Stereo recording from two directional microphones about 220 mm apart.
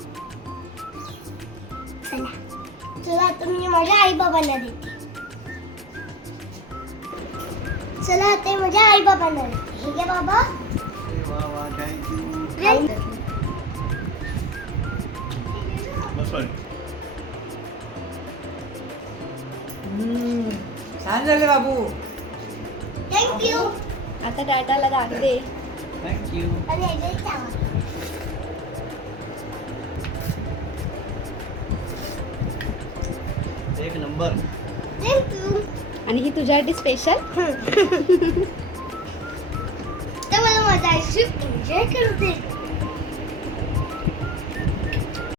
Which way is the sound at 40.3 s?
15° left (ahead or behind).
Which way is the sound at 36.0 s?
30° left (ahead or behind).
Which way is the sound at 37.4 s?
10° left (ahead or behind).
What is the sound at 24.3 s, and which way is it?
A woman's voice, 25° left (ahead or behind).